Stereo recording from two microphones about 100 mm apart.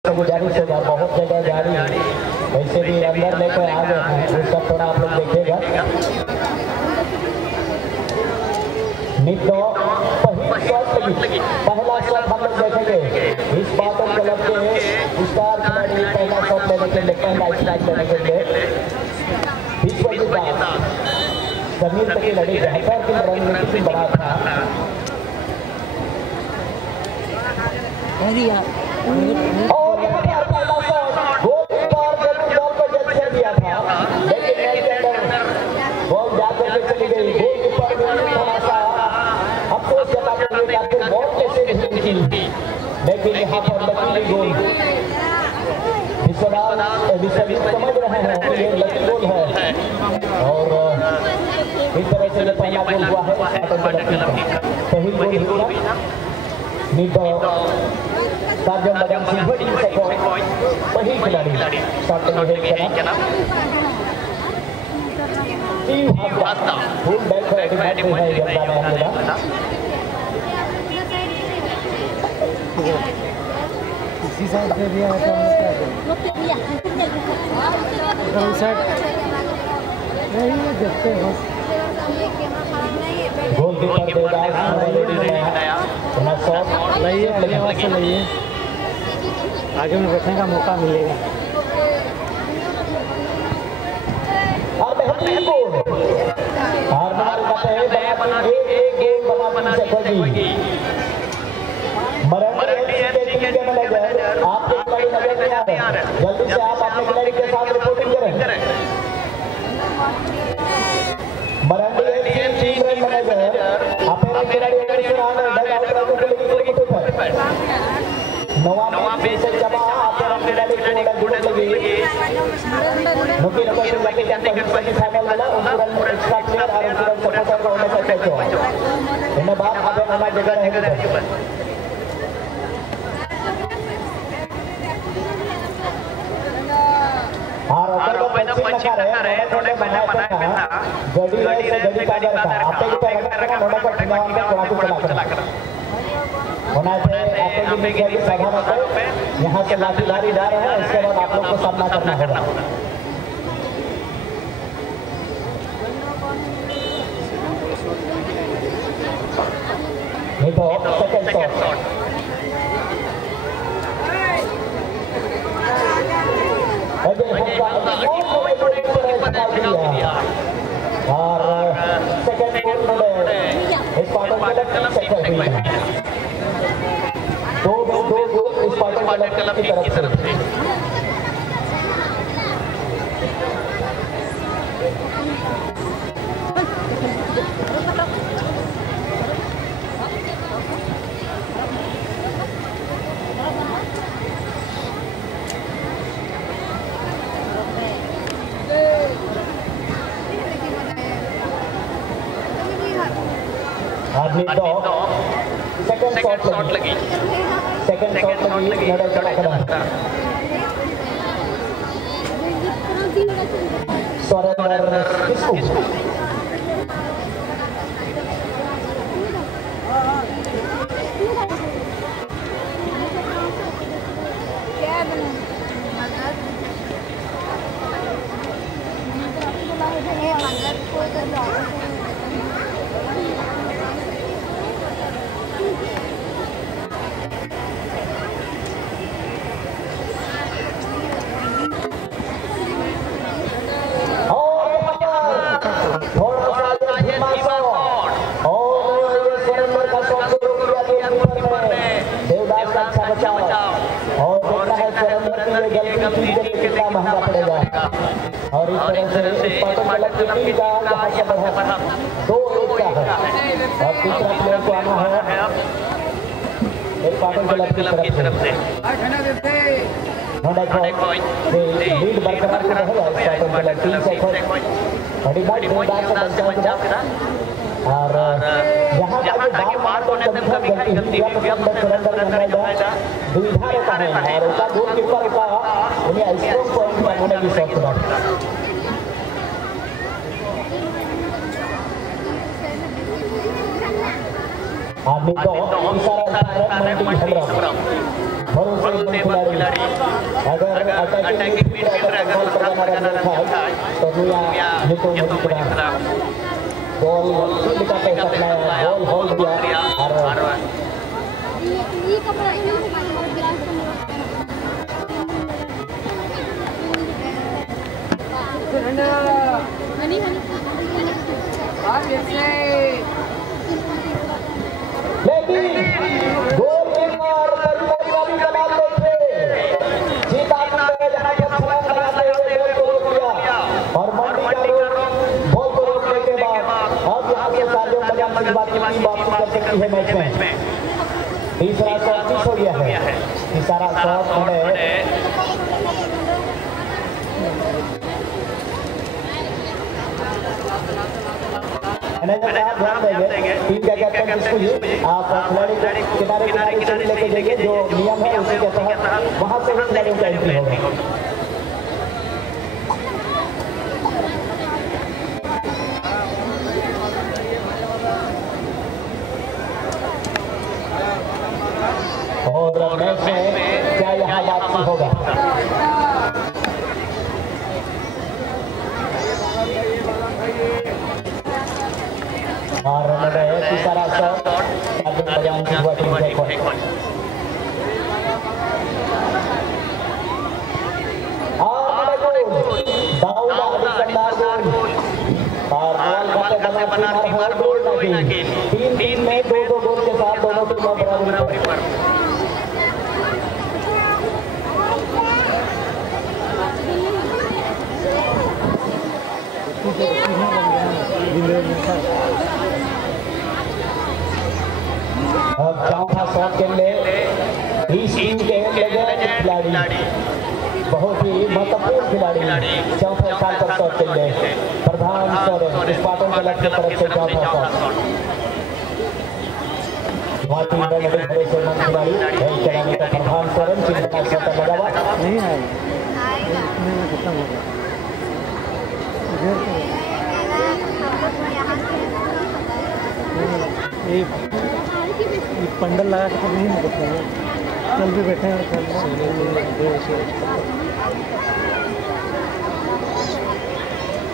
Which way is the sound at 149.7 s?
15° right (ahead or behind).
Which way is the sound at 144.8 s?
15° right (ahead or behind).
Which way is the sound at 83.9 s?
15° right (ahead or behind).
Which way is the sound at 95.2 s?
10° right (ahead or behind).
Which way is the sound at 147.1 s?
15° right (ahead or behind).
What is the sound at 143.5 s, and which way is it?
Speech, 20° right (ahead or behind).